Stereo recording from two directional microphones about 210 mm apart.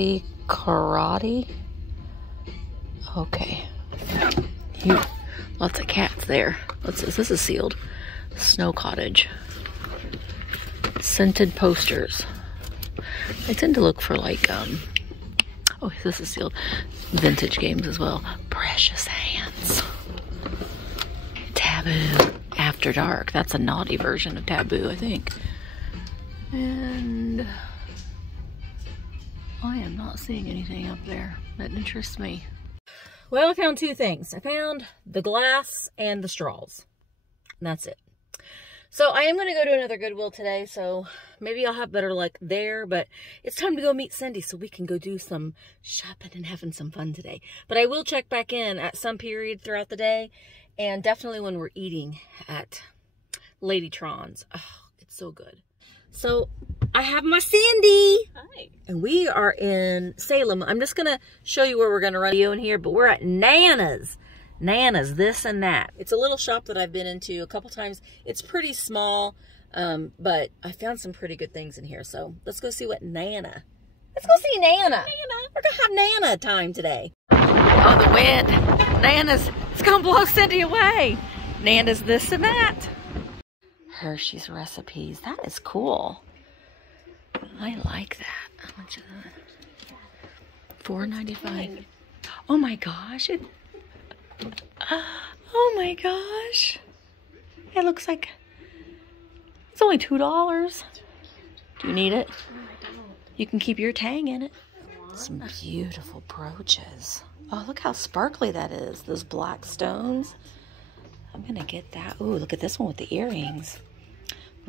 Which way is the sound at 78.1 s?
Centre (ahead or behind).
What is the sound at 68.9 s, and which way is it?
Speech, 20° right (ahead or behind).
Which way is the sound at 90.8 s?
5° right (ahead or behind).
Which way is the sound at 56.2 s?
25° right (ahead or behind).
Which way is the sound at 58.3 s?
10° left (ahead or behind).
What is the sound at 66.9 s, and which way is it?
Speech, 20° right (ahead or behind).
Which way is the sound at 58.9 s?
10° right (ahead or behind).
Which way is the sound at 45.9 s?
10° right (ahead or behind).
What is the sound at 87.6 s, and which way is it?
A woman's voice, 5° right (ahead or behind).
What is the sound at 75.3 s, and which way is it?
Speech, 15° right (ahead or behind).